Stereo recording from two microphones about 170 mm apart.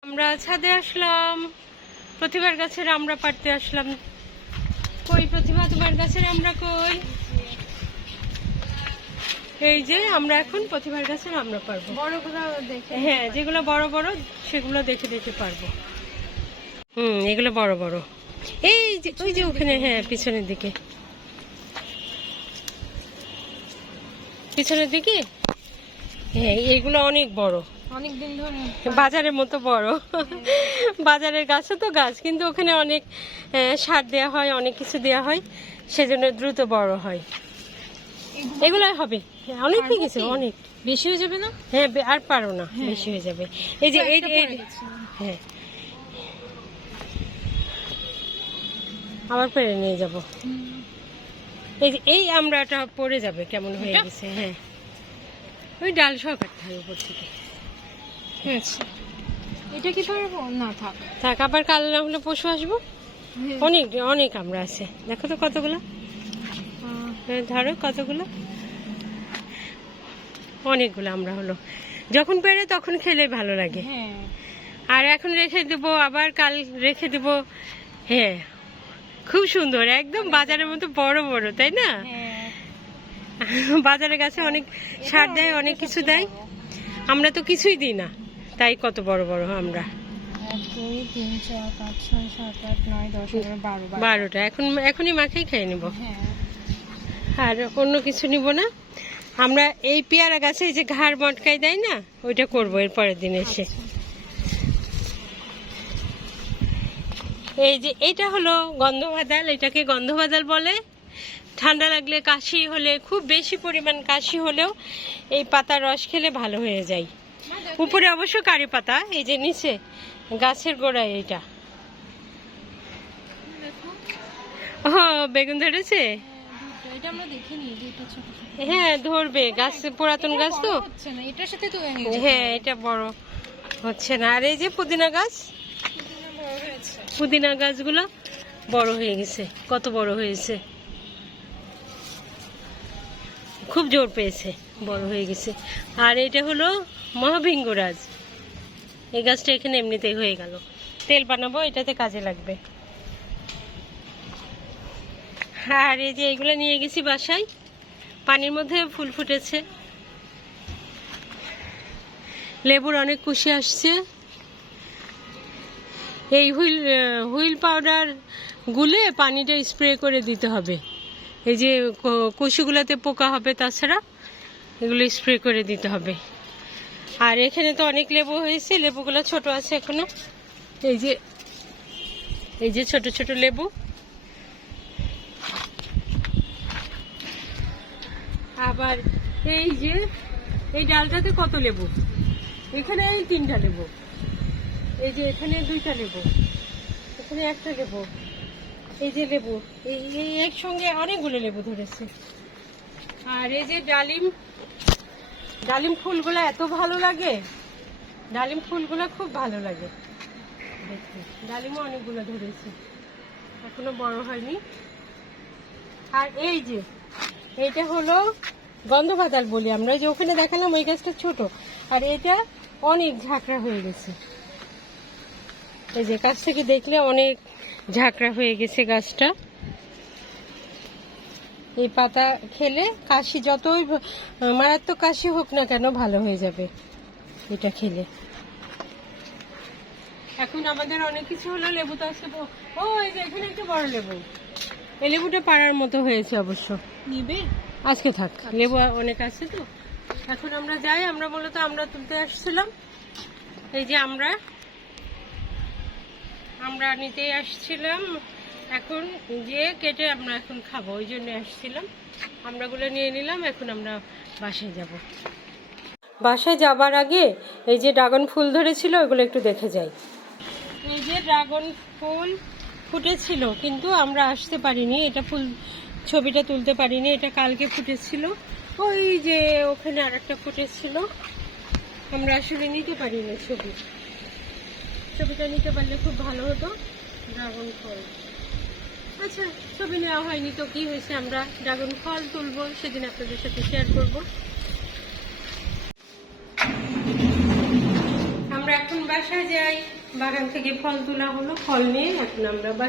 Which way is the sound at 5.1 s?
25° left (ahead or behind).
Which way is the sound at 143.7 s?
Centre (ahead or behind).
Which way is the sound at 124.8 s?
15° right (ahead or behind).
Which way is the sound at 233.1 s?
25° left (ahead or behind).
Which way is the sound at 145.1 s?
Centre (ahead or behind).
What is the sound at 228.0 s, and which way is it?
Speech, 10° left (ahead or behind).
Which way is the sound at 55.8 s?
Centre (ahead or behind).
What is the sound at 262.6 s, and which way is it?
Speech, centre (ahead or behind).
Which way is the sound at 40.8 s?
30° right (ahead or behind).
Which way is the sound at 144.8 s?
20° left (ahead or behind).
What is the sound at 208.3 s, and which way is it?
Speech, centre (ahead or behind).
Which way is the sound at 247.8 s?
25° left (ahead or behind).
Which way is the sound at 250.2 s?
20° left (ahead or behind).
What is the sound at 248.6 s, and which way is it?
Speech, 50° left (ahead or behind).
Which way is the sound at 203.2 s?
70° left (ahead or behind).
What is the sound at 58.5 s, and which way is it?
Speech, 60° right (ahead or behind).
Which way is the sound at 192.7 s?
15° left (ahead or behind).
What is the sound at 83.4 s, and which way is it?
Speech, 15° right (ahead or behind).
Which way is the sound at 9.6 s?
15° left (ahead or behind).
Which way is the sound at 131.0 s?
55° right (ahead or behind).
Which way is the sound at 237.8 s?
35° left (ahead or behind).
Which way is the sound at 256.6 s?
Centre (ahead or behind).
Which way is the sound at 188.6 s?
30° left (ahead or behind).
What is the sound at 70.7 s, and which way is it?
Speech, 5° right (ahead or behind).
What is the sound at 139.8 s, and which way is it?
Speech, 5° left (ahead or behind).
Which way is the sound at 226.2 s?
35° left (ahead or behind).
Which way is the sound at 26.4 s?
25° right (ahead or behind).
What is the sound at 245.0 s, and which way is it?
A woman's voice, 40° left (ahead or behind).